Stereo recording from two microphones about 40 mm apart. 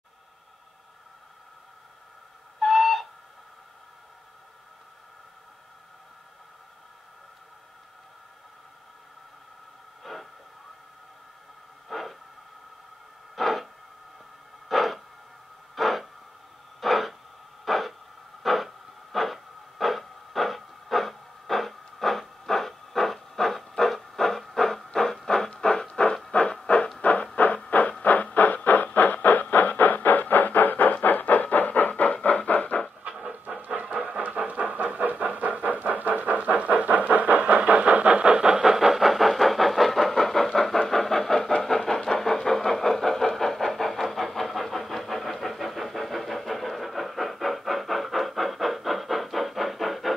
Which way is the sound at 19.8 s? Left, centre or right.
Centre.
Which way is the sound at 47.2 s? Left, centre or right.
Centre.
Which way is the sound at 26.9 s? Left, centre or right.
Left.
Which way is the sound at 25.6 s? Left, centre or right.
Centre.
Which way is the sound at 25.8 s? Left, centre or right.
Left.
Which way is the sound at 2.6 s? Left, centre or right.
Centre.